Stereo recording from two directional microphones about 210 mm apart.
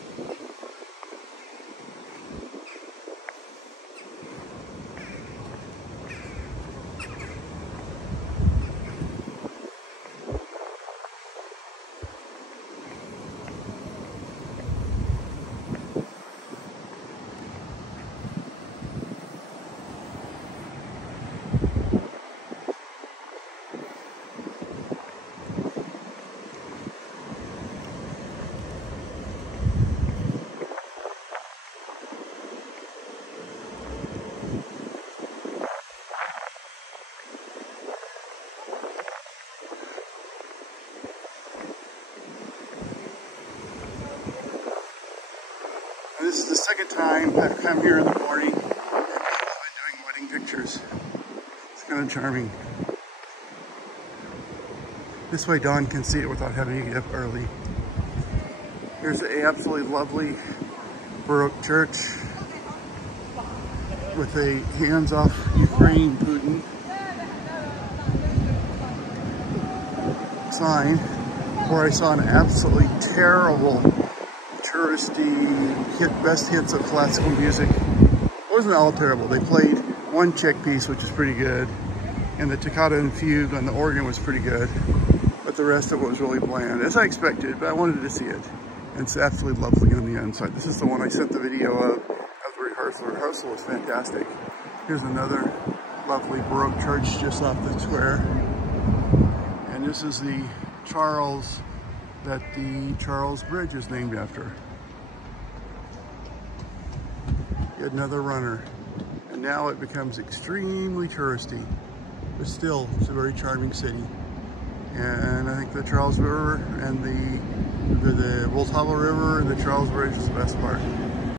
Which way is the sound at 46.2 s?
15° right (ahead or behind).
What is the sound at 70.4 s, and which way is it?
Speech, 15° right (ahead or behind).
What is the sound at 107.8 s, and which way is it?
Speech, 15° right (ahead or behind).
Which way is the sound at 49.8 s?
15° right (ahead or behind).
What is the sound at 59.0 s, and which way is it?
Speech, 10° right (ahead or behind).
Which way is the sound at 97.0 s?
25° right (ahead or behind).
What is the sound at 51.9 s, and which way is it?
Speech, 10° right (ahead or behind).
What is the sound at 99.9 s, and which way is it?
Speech, 5° right (ahead or behind).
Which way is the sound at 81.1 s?
10° right (ahead or behind).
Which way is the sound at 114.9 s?
15° right (ahead or behind).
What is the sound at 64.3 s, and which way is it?
Speech, 20° right (ahead or behind).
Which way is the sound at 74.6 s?
10° right (ahead or behind).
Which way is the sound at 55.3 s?
20° right (ahead or behind).